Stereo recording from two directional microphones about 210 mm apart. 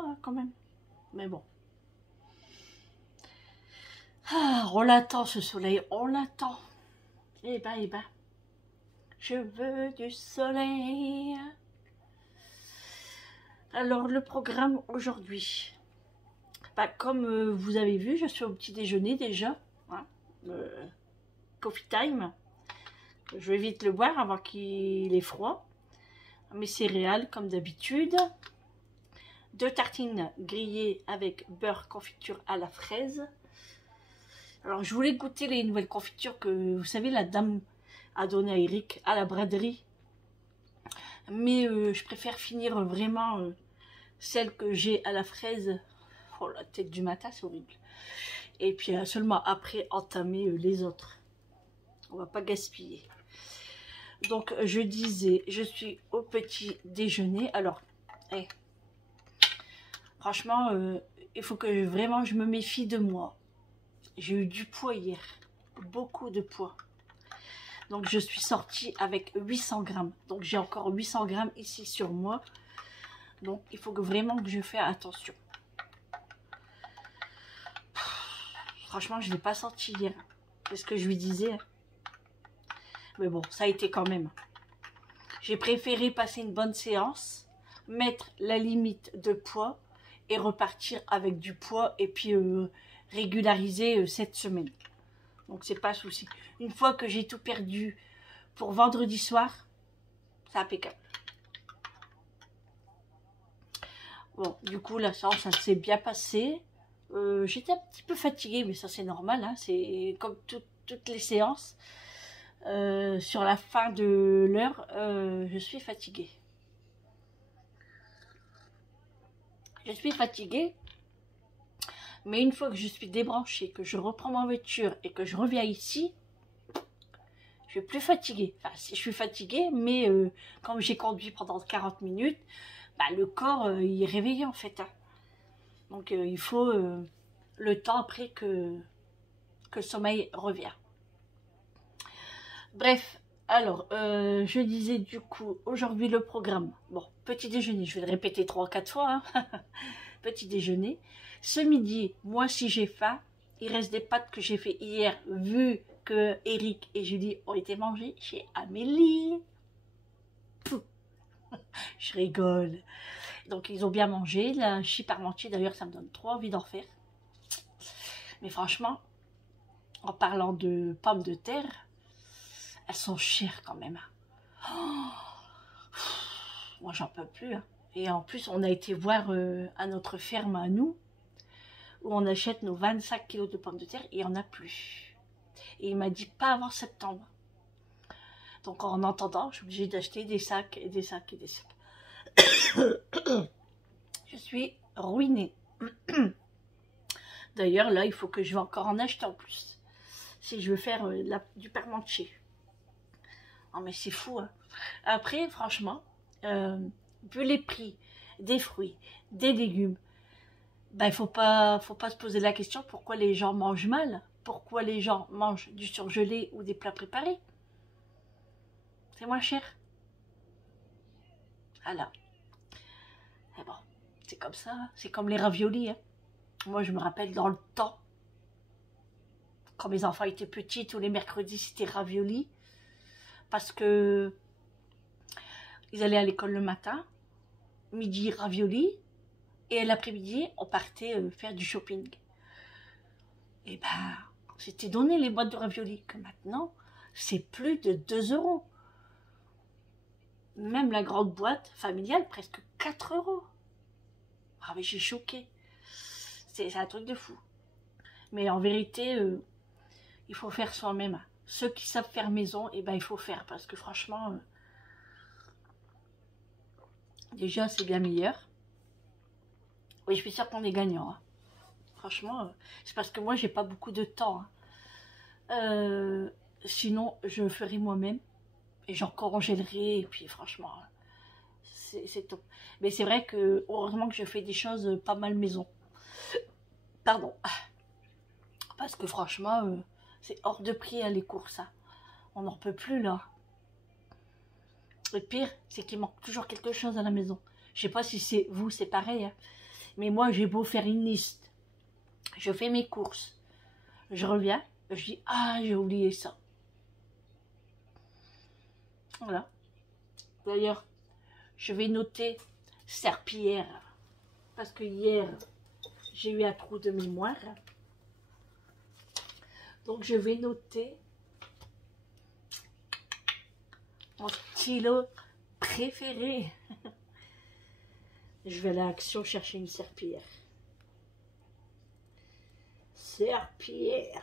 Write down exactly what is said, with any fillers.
quand même. Mais bon. Ah, on l'attend ce soleil, on l'attend. Eh ben, eh ben. Je veux du soleil. Alors, le programme aujourd'hui. Bah, comme euh, vous avez vu, je suis au petit déjeuner déjà. Hein, euh, coffee time. Je vais vite le boire avant qu'il ait froid. Mes céréales, comme d'habitude. Deux tartines grillées avec beurre confiture à la fraise. Alors, je voulais goûter les nouvelles confitures que, vous savez, la dame a donné à Eric à la braderie. Mais euh, je préfère finir vraiment euh, celle que j'ai à la fraise. Oh, la tête du matin, c'est horrible. Et puis euh, seulement après entamer euh, les autres. On va pas gaspiller. Donc je disais, je suis au petit déjeuner. Alors, hey, franchement, euh, il faut que vraiment je me méfie de moi. J'ai eu du poids hier. Beaucoup de poids. Donc je suis sortie avec huit cents grammes. Donc j'ai encore huit cents grammes ici sur moi. Donc il faut que vraiment que je fasse attention. Franchement, je ne l'ai pas senti hier. C'est ce que je lui disais. Mais bon, ça a été quand même. J'ai préféré passer une bonne séance, mettre la limite de poids et repartir avec du poids et puis euh, régulariser euh, cette semaine. Donc, c'est pas souci. Une fois que j'ai tout perdu pour vendredi soir, c'est impeccable. Bon, du coup, la séance, ça s'est bien passé. Euh, J'étais un petit peu fatiguée, mais ça, c'est normal. Hein, c'est comme tout, toutes les séances. Euh, sur la fin de l'heure, euh, je suis fatiguée. Je suis fatiguée. Mais une fois que je suis débranchée, que je reprends ma voiture et que je reviens ici, je suis plus fatiguée. Enfin, je suis fatiguée, mais euh, comme j'ai conduit pendant quarante minutes, bah, le corps, euh, il est réveillé en fait. Hein. Donc, euh, il faut euh, le temps après que, que le sommeil revient. Bref, alors, euh, je disais du coup, aujourd'hui le programme. Bon, petit déjeuner, je vais le répéter trois quatre fois. Hein. Petit déjeuner. Ce midi, moi si j'ai faim, il reste des pâtes que j'ai fait hier, vu que Eric et Julie ont été mangées chez Amélie. Pouh. Je rigole. Donc ils ont bien mangé. La chip parmentier, d'ailleurs, ça me donne trop envie d'en faire. Mais franchement, En parlant de pommes de terre, elles sont chères quand même. Oh, moi, j'en peux plus. Hein. Et en plus, on a été voir euh, à notre ferme à nous, où on achète nos vingt-cinq kilos de pommes de terre, et il n'y en a plus. Et il m'a dit pas avant septembre. Donc en attendant, je suis obligée d'acheter des sacs et des sacs et des sacs. Je suis ruinée. D'ailleurs, là, il faut que je vais encore en acheter en plus. Si je veux faire euh, la, du parmentier. Non, mais c'est fou. Hein. Après, franchement, euh, vu les prix des fruits, des légumes, ben, il ne faut pas, faut pas se poser la question pourquoi les gens mangent mal. Pourquoi les gens mangent du surgelé ou des plats préparés. C'est moins cher. Voilà. Et bon, c'est comme ça. Hein. C'est comme les raviolis. Hein. Moi, je me rappelle dans le temps, quand mes enfants étaient petits, tous les mercredis, c'était raviolis. Parce que ils allaient à l'école le matin, midi, raviolis, et l'après-midi, on partait euh, faire du shopping. Et ben, c'était donné les boîtes de raviolis, que maintenant, c'est plus de deux euros. Même la grande boîte familiale, presque quatre euros. Ah mais j'ai choqué. C'est un truc de fou. Mais en vérité, euh, il faut faire soi-même. Ceux qui savent faire maison, eh ben, il faut faire. Parce que franchement, euh, déjà, c'est bien meilleur. Oui, je suis sûre qu'on est gagnant. Hein. Franchement, euh, c'est parce que moi, j'ai pas beaucoup de temps. Hein. Euh, sinon, je ferai moi-même. Et j'en congélerai. Et puis, franchement, c'est top. Mais c'est vrai que, heureusement que je fais des choses pas mal maison. Pardon. Parce que franchement, euh, c'est hors de prix à les courses. Hein. On n'en peut plus là. Le pire, c'est qu'il manque toujours quelque chose à la maison. Je sais pas si c'est vous, c'est pareil. Hein. Mais moi, j'ai beau faire une liste. Je fais mes courses. Je reviens. Je dis, ah, j'ai oublié ça. Voilà. D'ailleurs, je vais noter serpillière. Parce que hier, j'ai eu un trou de mémoire. Donc, je vais noter mon stylo préféré. Je vais à l'Action chercher une serpillière. Serpillière.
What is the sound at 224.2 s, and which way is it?
Speech, 5° left (ahead or behind).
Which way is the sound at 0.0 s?
Centre (ahead or behind).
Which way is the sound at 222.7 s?
5° left (ahead or behind).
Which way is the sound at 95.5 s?
5° left (ahead or behind).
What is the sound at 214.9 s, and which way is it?
Speech, 5° left (ahead or behind).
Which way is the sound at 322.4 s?
10° left (ahead or behind).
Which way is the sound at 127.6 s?
5° left (ahead or behind).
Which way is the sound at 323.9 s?
20° left (ahead or behind).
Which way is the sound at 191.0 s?
5° left (ahead or behind).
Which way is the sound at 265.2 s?
5° left (ahead or behind).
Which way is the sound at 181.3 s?
5° left (ahead or behind).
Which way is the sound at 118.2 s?
5° left (ahead or behind).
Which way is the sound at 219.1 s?
5° left (ahead or behind).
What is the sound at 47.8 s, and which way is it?
Speech, 5° left (ahead or behind).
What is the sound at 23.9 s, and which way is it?
Speech, centre (ahead or behind).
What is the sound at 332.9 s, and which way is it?
Speech, 15° left (ahead or behind).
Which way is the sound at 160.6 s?
10° left (ahead or behind).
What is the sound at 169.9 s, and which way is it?
Speech, 5° left (ahead or behind).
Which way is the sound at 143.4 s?
5° right (ahead or behind).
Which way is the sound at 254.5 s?
Centre (ahead or behind).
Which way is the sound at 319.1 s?
20° left (ahead or behind).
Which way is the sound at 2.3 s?
5° right (ahead or behind).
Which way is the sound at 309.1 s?
5° left (ahead or behind).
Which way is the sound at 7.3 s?
5° left (ahead or behind).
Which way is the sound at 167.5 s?
5° left (ahead or behind).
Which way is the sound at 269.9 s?
5° left (ahead or behind).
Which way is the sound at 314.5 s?
20° left (ahead or behind).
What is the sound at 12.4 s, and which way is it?
Snort, 5° left (ahead or behind).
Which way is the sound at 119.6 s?
5° left (ahead or behind).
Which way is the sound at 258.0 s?
5° left (ahead or behind).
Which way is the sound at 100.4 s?
5° left (ahead or behind).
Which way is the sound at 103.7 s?
5° left (ahead or behind).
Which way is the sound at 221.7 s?
5° left (ahead or behind).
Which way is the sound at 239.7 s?
Centre (ahead or behind).